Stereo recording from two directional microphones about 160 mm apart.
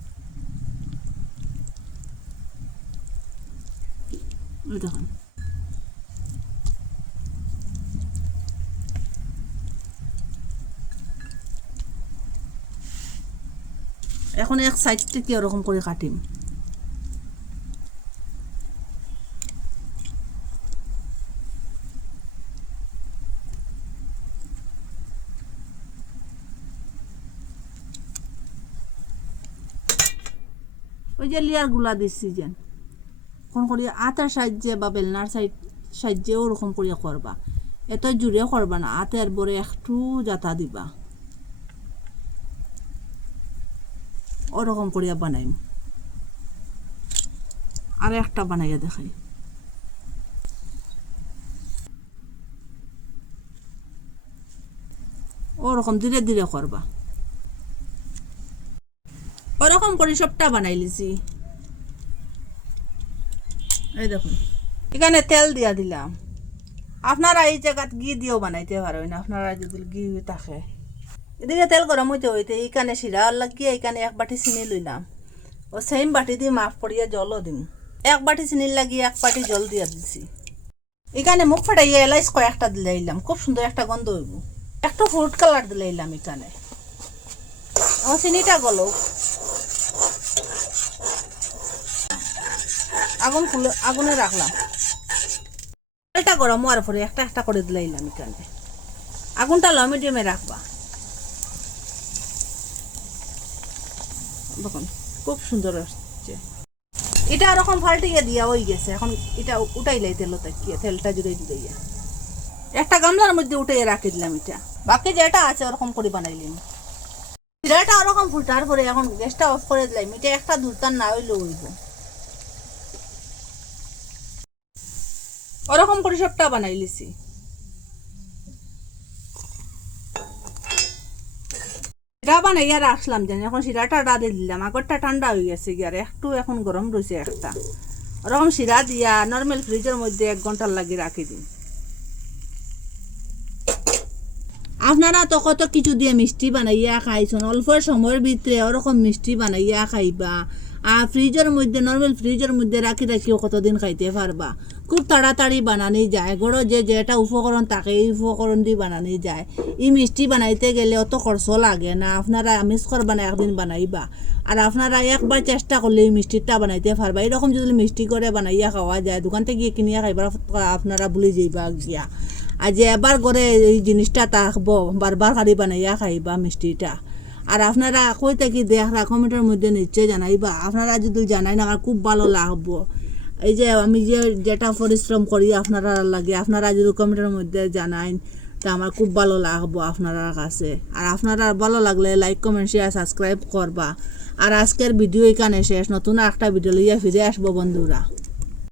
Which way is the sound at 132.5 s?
25° left (ahead or behind).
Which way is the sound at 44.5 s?
20° right (ahead or behind).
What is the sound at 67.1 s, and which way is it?
A woman's voice, 15° left (ahead or behind).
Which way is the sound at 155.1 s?
35° right (ahead or behind).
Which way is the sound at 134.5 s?
Centre (ahead or behind).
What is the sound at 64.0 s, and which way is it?
Speech, 10° left (ahead or behind).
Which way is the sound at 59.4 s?
35° right (ahead or behind).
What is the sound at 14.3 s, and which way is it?
Speech, 20° right (ahead or behind).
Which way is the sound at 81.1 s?
15° left (ahead or behind).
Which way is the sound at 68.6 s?
Centre (ahead or behind).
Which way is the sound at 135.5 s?
10° left (ahead or behind).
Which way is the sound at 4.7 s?
20° right (ahead or behind).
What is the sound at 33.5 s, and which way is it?
Speech, 20° right (ahead or behind).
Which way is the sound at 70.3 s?
15° left (ahead or behind).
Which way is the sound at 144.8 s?
30° right (ahead or behind).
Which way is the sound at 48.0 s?
5° right (ahead or behind).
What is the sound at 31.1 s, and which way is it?
A woman's voice, 10° right (ahead or behind).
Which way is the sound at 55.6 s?
20° right (ahead or behind).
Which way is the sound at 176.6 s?
30° right (ahead or behind).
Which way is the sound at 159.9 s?
30° right (ahead or behind).